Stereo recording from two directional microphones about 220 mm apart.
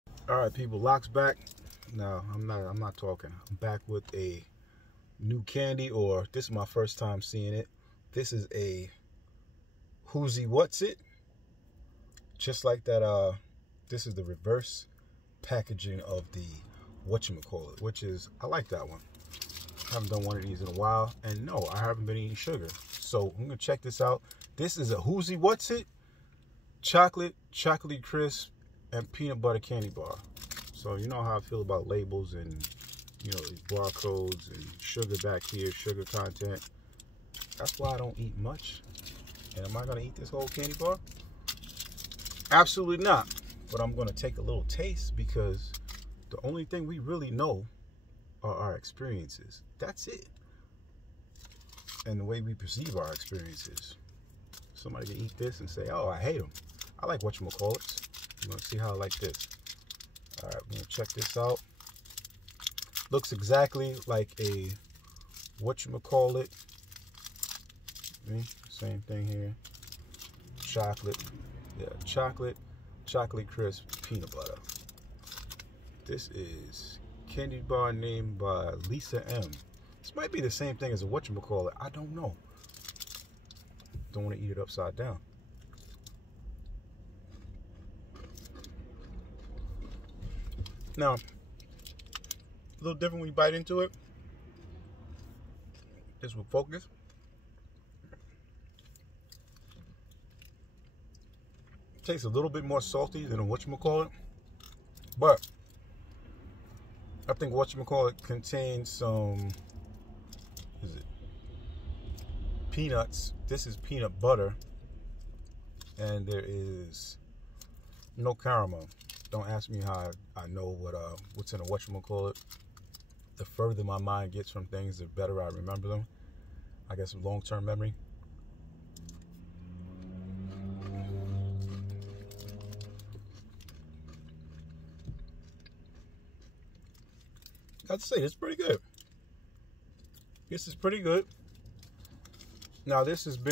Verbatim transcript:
All right, people, Lock's back. No, I'm not. I'm not talking. I'm back with a new candy, or this is my first time seeing it. This is a Whoozie What's It. Just like that. Uh, this is the reverse packaging of the whatchamacallit, which is, I like that one. I haven't done one of these in a while, and no, I haven't been eating sugar. So I'm gonna check this out. This is a Whoozie What's It chocolate, chocolate crisp, and peanut butter candy bar. So you know how I feel about labels and, you know, these barcodes and sugar back here, sugar content. That's why I don't eat much. And am I gonna eat this whole candy bar? Absolutely not. But I'm gonna take a little taste, because the only thing we really know are our experiences. That's it. And the way we perceive our experiences. Somebody can eat this and say, oh, I hate them. I like whatchamacallits. I'm gonna see how I like this. All right, we're gonna check this out. Looks exactly like a whatchamacallit. Same thing here. Chocolate. Yeah, chocolate, chocolate crisp, peanut butter. This is candy bar named by Lisa M. This might be the same thing as a whatchamacallit. I don't know. Don't want to eat it upside down. Now, a little different when you bite into it. This will focus. It tastes a little bit more salty than a whatchamacallit, but I think whatchamacallit contains some, is it peanuts? This is peanut butter, and there is no caramel. Don't ask me how I know what uh what's in a whatchamacallit. The further my mind gets from things, the better I remember them. I guess long-term memory. I'd say it's pretty good. This is pretty good. Now this has been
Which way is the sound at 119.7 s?
5° left (ahead or behind).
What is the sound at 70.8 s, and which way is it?
Speech, centre (ahead or behind).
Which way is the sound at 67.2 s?
Centre (ahead or behind).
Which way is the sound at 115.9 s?
Centre (ahead or behind).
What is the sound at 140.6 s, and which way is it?
Speech, centre (ahead or behind).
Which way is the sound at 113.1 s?
45° right (ahead or behind).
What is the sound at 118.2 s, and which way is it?
Speech, 5° left (ahead or behind).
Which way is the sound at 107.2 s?
Centre (ahead or behind).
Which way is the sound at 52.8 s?
Centre (ahead or behind).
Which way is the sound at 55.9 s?
Centre (ahead or behind).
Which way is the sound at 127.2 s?
Centre (ahead or behind).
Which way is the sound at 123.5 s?
5° left (ahead or behind).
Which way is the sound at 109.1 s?
Centre (ahead or behind).